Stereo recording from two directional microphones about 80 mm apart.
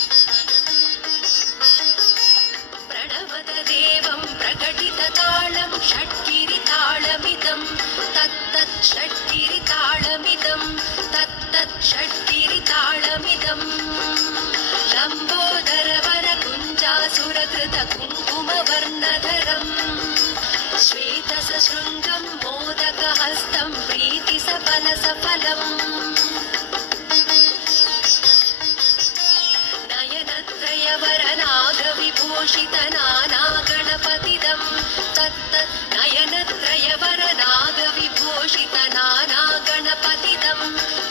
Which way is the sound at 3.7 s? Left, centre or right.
Left.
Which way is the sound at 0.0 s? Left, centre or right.
Left.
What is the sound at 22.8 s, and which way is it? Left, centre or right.
Music, left.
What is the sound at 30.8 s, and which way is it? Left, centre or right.
Music, left.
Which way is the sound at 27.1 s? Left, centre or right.
Left.